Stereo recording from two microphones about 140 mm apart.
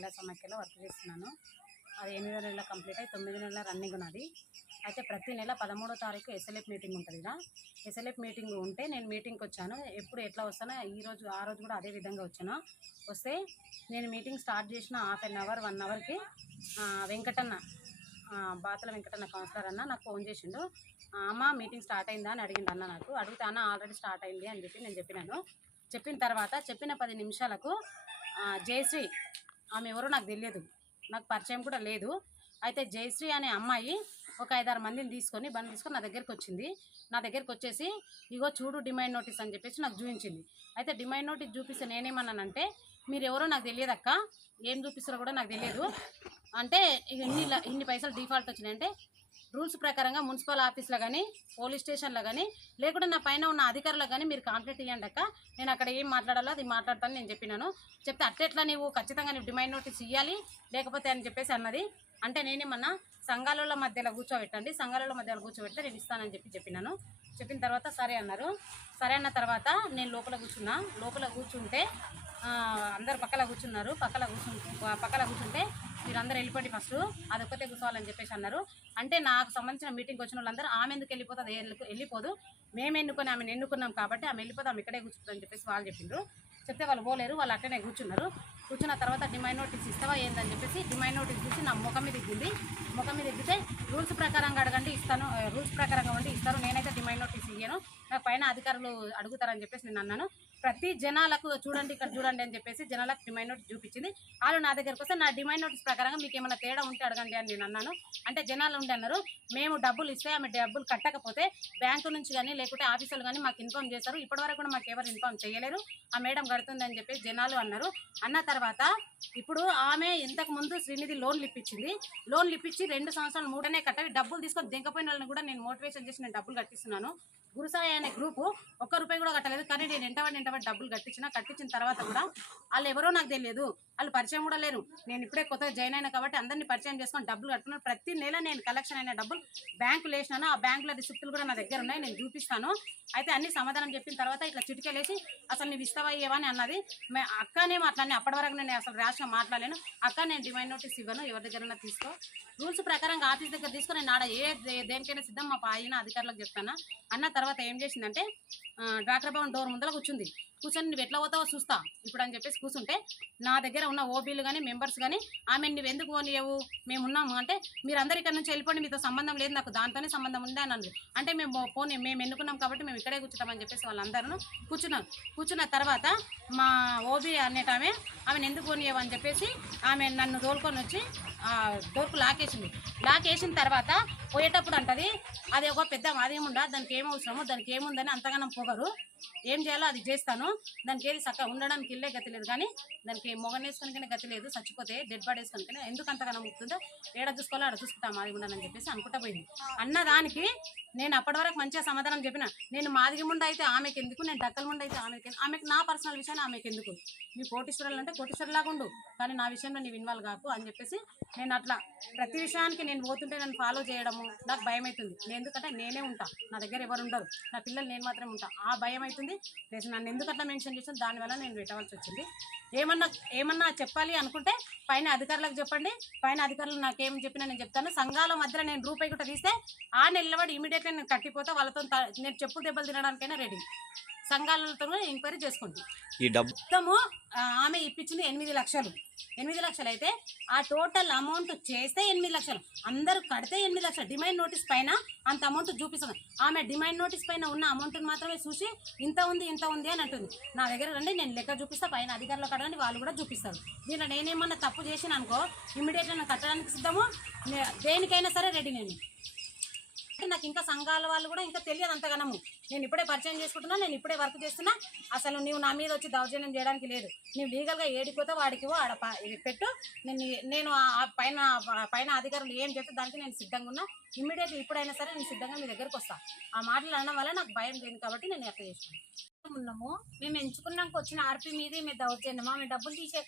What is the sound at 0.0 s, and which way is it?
Speech, 25° left (ahead or behind).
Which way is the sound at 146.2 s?
Centre (ahead or behind).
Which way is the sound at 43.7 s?
Centre (ahead or behind).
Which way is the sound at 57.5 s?
35° left (ahead or behind).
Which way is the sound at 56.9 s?
5° right (ahead or behind).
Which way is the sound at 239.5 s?
10° left (ahead or behind).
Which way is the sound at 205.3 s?
20° left (ahead or behind).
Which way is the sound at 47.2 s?
5° right (ahead or behind).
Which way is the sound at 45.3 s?
Centre (ahead or behind).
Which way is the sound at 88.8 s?
Centre (ahead or behind).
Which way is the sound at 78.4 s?
Centre (ahead or behind).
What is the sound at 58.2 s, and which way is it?
A woman's voice, centre (ahead or behind).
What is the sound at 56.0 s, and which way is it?
A woman's voice, 35° left (ahead or behind).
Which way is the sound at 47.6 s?
5° right (ahead or behind).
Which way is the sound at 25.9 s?
Centre (ahead or behind).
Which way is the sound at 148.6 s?
15° left (ahead or behind).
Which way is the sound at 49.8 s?
30° left (ahead or behind).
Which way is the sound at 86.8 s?
5° left (ahead or behind).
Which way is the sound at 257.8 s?
10° left (ahead or behind).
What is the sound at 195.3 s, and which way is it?
Speech, 5° left (ahead or behind).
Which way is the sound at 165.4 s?
Centre (ahead or behind).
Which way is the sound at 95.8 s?
5° left (ahead or behind).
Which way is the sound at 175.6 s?
Centre (ahead or behind).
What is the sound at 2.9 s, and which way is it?
Speech, 20° left (ahead or behind).